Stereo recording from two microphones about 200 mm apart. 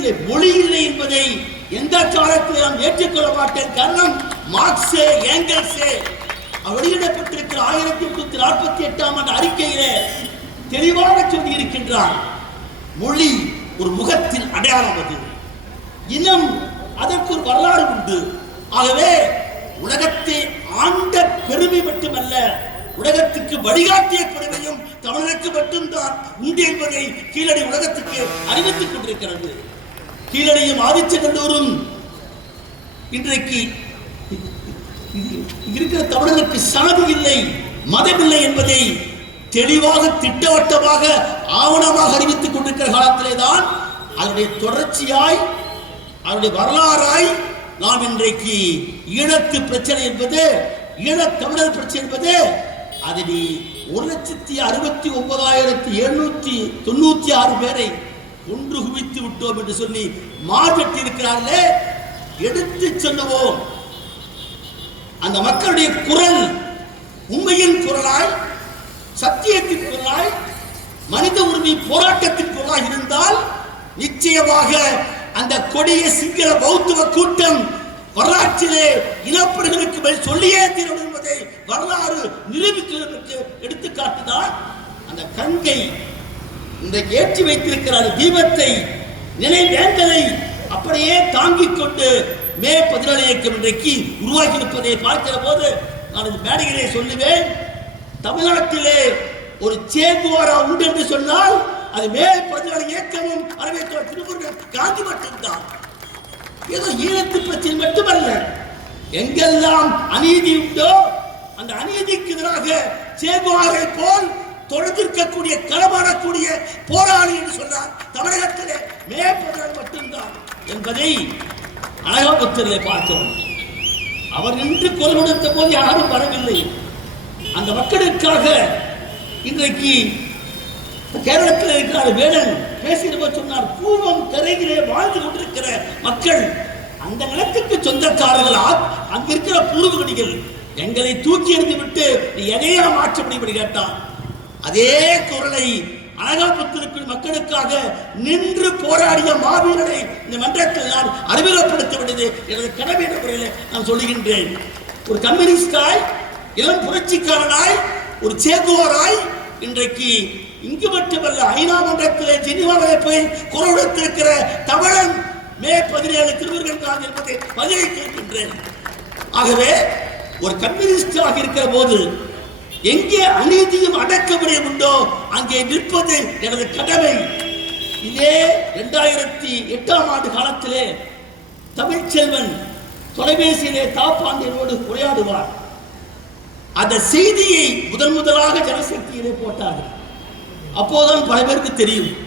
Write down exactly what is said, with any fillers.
மொழி இல்லை என்பதை எந்த காலத்தில் நாம் ஏற்றுக்கொள்ள மாட்டேன். காரணம், மார்க்ஸே ஏங்கல்ஸே வெளியிடப்பட்டிருக்கிற ஆயிரத்தி எட்நூத்தி நாற்பத்தி எட்டாம் ஆண்டு அறிக்கையிலே தெளிவாக சொல்லி இருக்கின்றார். மொழி ஒரு முகத்தின் அடையாளம், அது இனம், அதற்கு ஒரு வரலாறு உண்டு. ஆகவே உலகத்தை ஆண்ட பெருமை மட்டுமல்ல, உலகத்துக்கு வழிகாட்டிய பெருமையும் தமிழருக்கு மட்டும்தான் உண்டு என்பதை கீழடி உலகத்துக்கு அறிவித்துக் கொண்டிருக்கிறது. கீழடியும் ஆதிச்சநல்லூரும் இன்றைக்கு இருக்கிற தமிழருக்கு சாதி இல்லை, மதம் இல்லை என்பதை தெளிவாக திட்டவட்டமாக ஆவணமாக அறிவித்துக் கொண்டிருக்கிற காலத்திலே தான் அதனுடைய தொடர்ச்சியாய், அதனுடைய வரலாறாய் நாம் இன்றைக்கு ஈழத்து பிரச்சனை என்பது, ஈழத் தமிழர் பிரச்சனை என்பது அதில் ஒரு லட்சத்தி அறுபத்தி ஒன்பதாயிரத்தி எழுநூத்தி தொண்ணூத்தி ஆறு பேரை ஒன்று குவித்து விட்டோம் என்று சொல்லி மாற்றட்டி இருக்கிறார்களே, எடுத்து செல்லுவோம். அந்த மக்களுடைய குரல் உண்மையின் குரலாய், சத்தியத்தின் குரலாய், மனித உரிமை போராட்டத்தின் குரலாய் இருந்தால் நிச்சயமாக அந்த கொடிய சிங்கள பௌத்தவ கூட்டம் வரலாற்றிலே இனப்படுகளுக்கு மேல் சொல்லியே தீரும் என்பதை வரலாறு நிரூபிக்கிறதற்கு எடுத்துக்காட்டுதான் அந்த கங்கை இன்றைக்கு ஏற்றி வைத்திருக்கிற தீபத்தை, நினைவேந்தலை அப்படியே தாங்கிக் கொண்டு மே பதினேழு இயக்கம் இன்றைக்கு உருவாக்கி இருப்பதை பார்க்கிற போது நான் இந்த மேடையிலே சொல்லுவேன், தமிழ்நாட்டிலே ஒரு சேகுவாரா உண்டு என்று சொன்னால் அது மே பதினேழு இயக்கமும் அரவேற்ற திருமுருகன் காந்தி மட்டும்தான். ஏதோ ஈழத்து பிரச்சனை மட்டுமல்ல, எங்கெல்லாம் அநீதி உண்டோ அந்த அநீதிக்கு எதிராக சேகுவாரை போல் தொடர்ந்திருக்கக்கூடிய களமாடக்கூடிய போராளி என்று சொன்னார் தமிழகத்திலே மே பதினேழு மட்டும்தான் என்பதை அழகாபுத்தரிலே பார்க்கிறோம். அவர் நின்று குரல் கொடுத்த போது யாரும் வரவில்லை. அந்த மக்களுக்காக இன்றைக்கு கேரளத்தில் இருக்கிற வேடன் பேசியிருப்ப சொன்னார், கூவம் கரையிலே வாழ்ந்து கொண்டிருக்கிற மக்கள், அந்த நிலத்துக்கு சொந்தக்காரர்கள், அங்கிருக்கிற புழுகுடிகள் எங்களை தூக்கி எறிந்து விட்டு எதையா மாற்ற முடியும் கேட்டான். அதே குரலை அழகாபுத்தருக்கு மக்களுக்காக நின்று போராடிய மாவீரனை இந்த மன்றத்தில் நான் அறிமுகப்படுத்த வேண்டியது எனது கடமை என்ற முறையில் நான் சொல்லுகின்றேன். ஒரு கம்யூனிஸ்டாய், இளம் புரட்சிக்காரனாய், ஒரு சேகுவாராய் இன்றைக்கு இங்கு மட்டுமல்ல ஐநா மன்றத்திலே ஜெனீவாவிலே போய் குரல் கொடுத்திருக்கிற தமிழன் மே பதினேழு திருமுருகன் காந்தி என்பதை பதிலளிக்கின்றேன். ஆகவே ஒரு கம்யூனிஸ்டாக இருக்கிற போது எங்கே அநீதியும் அடக்கமுறையும் உண்டோ அங்கே நிற்பது எனது கடமை. இதே இரண்டாயிரத்தி எட்டாம் ஆண்டு காலத்திலே தமிழ்ச்செல்வன் தொலைபேசியிலே தாப்பாண்டியனோடு உரையாடுவார். அந்த செய்தியை முதன் முதலாக ஜனசக்தியிலே போட்டார்கள். அப்போதான் பல பேருக்கு தெரியும்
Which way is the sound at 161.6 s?
25° left (ahead or behind).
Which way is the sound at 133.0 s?
25° left (ahead or behind).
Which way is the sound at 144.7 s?
25° left (ahead or behind).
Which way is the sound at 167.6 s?
Centre (ahead or behind).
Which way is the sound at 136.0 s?
Centre (ahead or behind).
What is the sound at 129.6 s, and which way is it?
A man's voice, centre (ahead or behind).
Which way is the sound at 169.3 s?
25° left (ahead or behind).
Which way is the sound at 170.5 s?
Centre (ahead or behind).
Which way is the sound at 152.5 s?
Centre (ahead or behind).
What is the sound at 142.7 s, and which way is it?
A man's voice, 25° left (ahead or behind).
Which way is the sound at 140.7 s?
Centre (ahead or behind).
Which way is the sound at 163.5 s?
30° left (ahead or behind).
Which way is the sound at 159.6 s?
Centre (ahead or behind).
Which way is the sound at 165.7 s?
Centre (ahead or behind).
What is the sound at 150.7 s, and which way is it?
A man's voice, 25° left (ahead or behind).